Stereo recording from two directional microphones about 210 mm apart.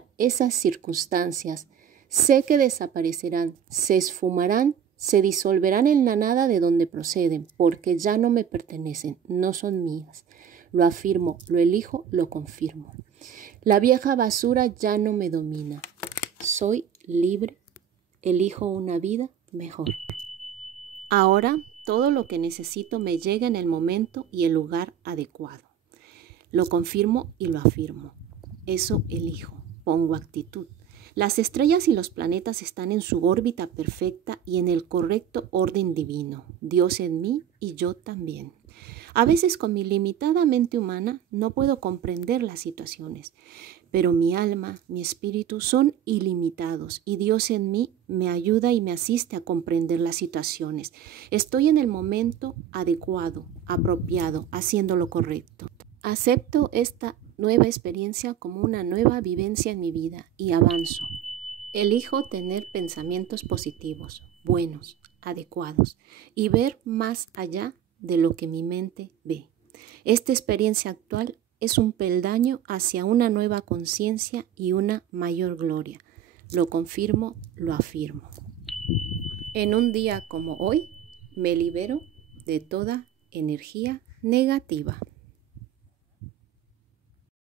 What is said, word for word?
esas circunstancias, sé que desaparecerán, se esfumarán, se disolverán en la nada de donde proceden, porque ya no me pertenecen, no son mías. Lo afirmo, lo elijo, lo confirmo. La vieja basura ya no me domina. Soy libre, elijo una vida mejor. Ahora todo lo que necesito me llega en el momento y el lugar adecuado. Lo confirmo y lo afirmo. Eso elijo, pongo actitud. Las estrellas y los planetas están en su órbita perfecta y en el correcto orden divino. Dios en mí y yo también. A veces con mi limitada mente humana no puedo comprender las situaciones, pero mi alma, mi espíritu son ilimitados y Dios en mí me ayuda y me asiste a comprender las situaciones. Estoy en el momento adecuado, apropiado, haciendo lo correcto. Acepto esta nueva experiencia como una nueva vivencia en mi vida y avanzo. Elijo tener pensamientos positivos, buenos, adecuados y ver más allá de lo que mi mente ve. Esta experiencia actual es un peldaño hacia una nueva conciencia y una mayor gloria. Lo confirmo, lo afirmo. En un día como hoy, me libero de toda energía negativa.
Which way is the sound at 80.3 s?
35° right (ahead or behind).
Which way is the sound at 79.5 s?
45° right (ahead or behind).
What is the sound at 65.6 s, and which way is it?
Speech, 45° right (ahead or behind).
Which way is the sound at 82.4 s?
50° right (ahead or behind).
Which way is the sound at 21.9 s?
50° right (ahead or behind).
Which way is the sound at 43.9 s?
45° right (ahead or behind).